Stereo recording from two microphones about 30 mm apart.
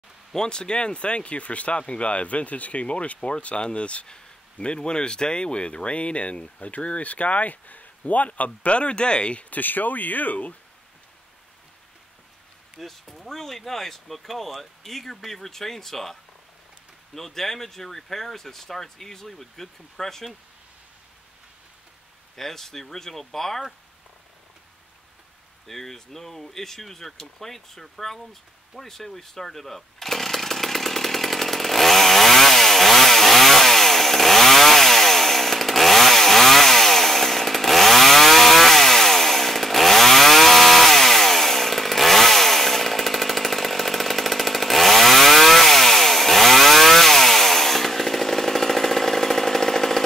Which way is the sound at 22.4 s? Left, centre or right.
Centre.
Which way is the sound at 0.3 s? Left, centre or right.
Left.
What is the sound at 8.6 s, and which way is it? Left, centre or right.
Speech, left.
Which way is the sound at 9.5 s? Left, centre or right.
Left.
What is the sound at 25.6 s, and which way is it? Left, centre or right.
Speech, centre.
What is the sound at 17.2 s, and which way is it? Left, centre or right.
Speech, centre.